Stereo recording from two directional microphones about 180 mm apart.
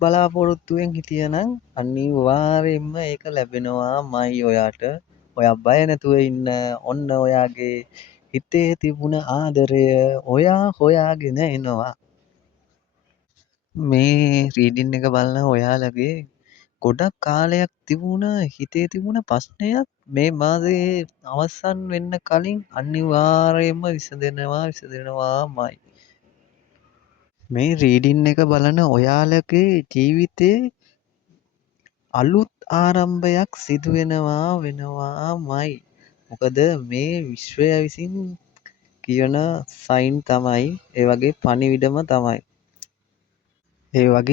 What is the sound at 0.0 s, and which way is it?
Speech, 35° left (ahead or behind).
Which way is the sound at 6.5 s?
20° left (ahead or behind).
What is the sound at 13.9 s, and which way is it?
Speech, 55° left (ahead or behind).